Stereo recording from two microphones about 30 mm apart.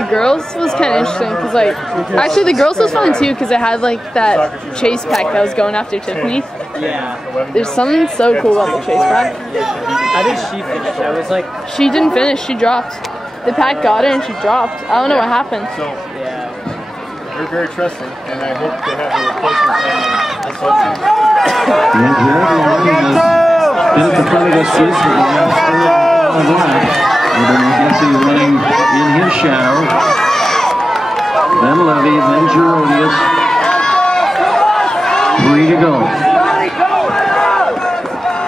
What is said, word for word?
Girls was kind of interesting because, like, actually the girls was fun too because it had like that chase pack that was going after Tiffany. Yeah. There's something so cool about the chase pack. How did she finish? I was like, she didn't finish. She dropped. The pack got her and she dropped. I don't know yeah. what happened. So yeah, they're very trusting, and I hope they have a replacement plan. In front of us is McKenzie running in his shadow. Then Levy, then Gerodius. Three to go.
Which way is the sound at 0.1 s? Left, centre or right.
Left.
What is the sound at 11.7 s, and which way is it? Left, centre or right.
Speech, centre.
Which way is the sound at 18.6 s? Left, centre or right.
Centre.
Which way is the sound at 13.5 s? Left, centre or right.
Centre.